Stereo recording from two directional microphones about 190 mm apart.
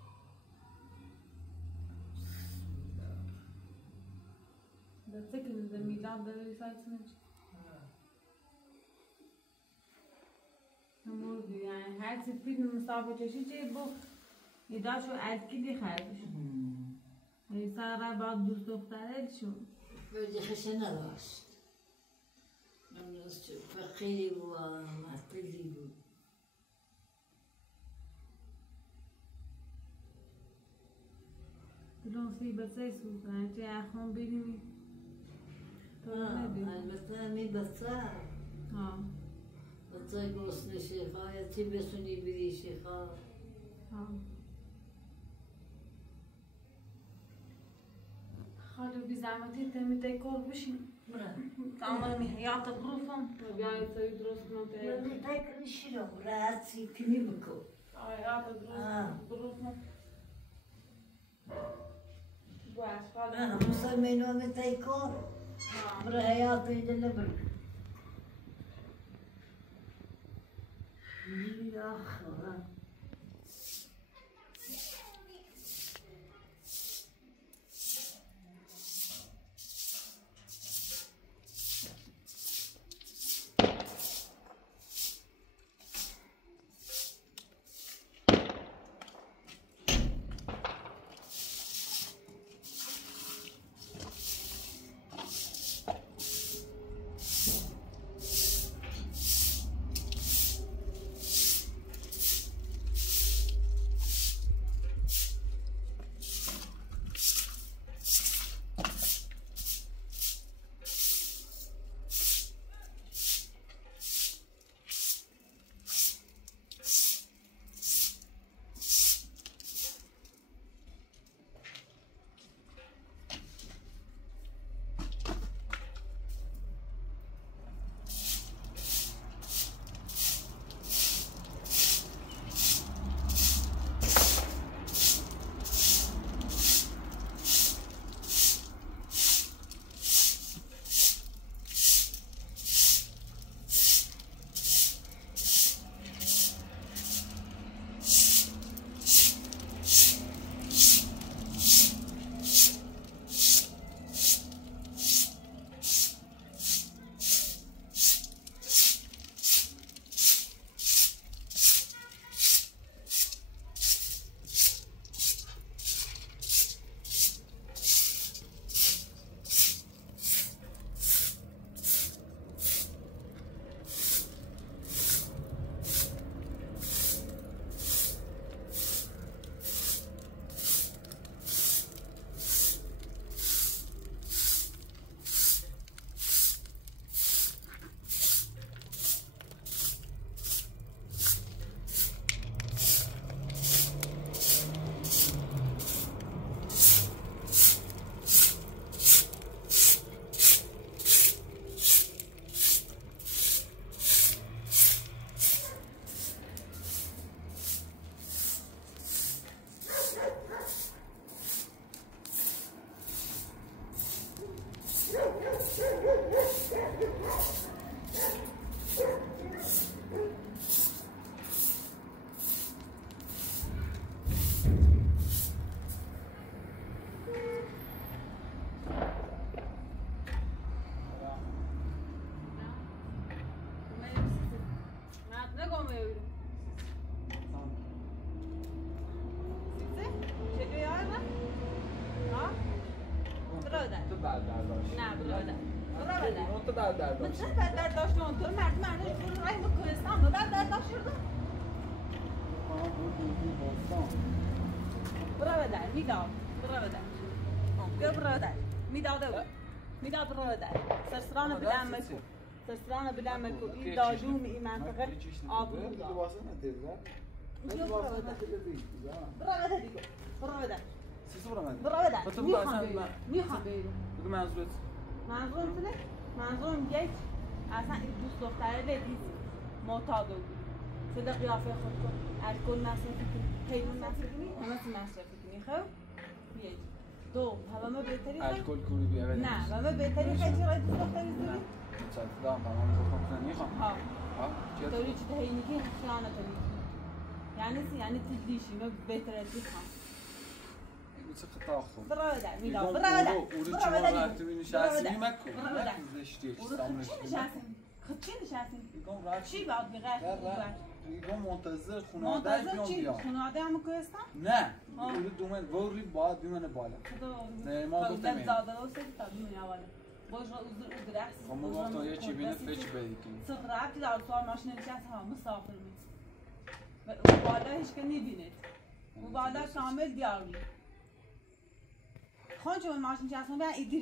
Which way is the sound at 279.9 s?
5° right (ahead or behind).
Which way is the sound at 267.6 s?
15° right (ahead or behind).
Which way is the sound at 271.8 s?
15° right (ahead or behind).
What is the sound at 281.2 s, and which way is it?
A man's voice, 10° right (ahead or behind).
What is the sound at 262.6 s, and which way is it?
A man's voice, 5° right (ahead or behind).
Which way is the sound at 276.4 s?
20° right (ahead or behind).